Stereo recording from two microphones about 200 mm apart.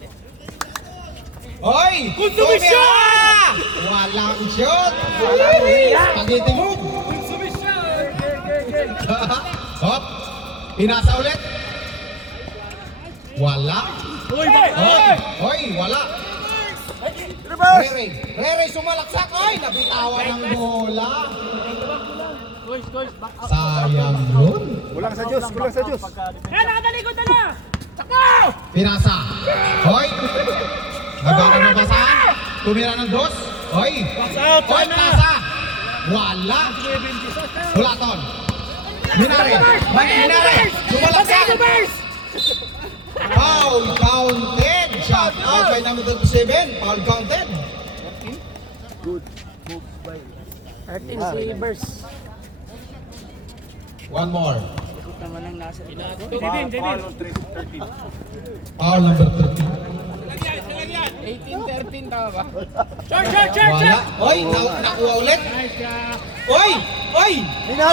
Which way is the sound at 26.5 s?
45° right (ahead or behind).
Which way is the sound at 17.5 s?
15° right (ahead or behind).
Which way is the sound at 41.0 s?
40° right (ahead or behind).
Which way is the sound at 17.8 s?
30° right (ahead or behind).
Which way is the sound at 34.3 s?
40° left (ahead or behind).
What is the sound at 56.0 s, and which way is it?
A man's voice, 40° right (ahead or behind).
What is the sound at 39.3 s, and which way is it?
Speech, 60° right (ahead or behind).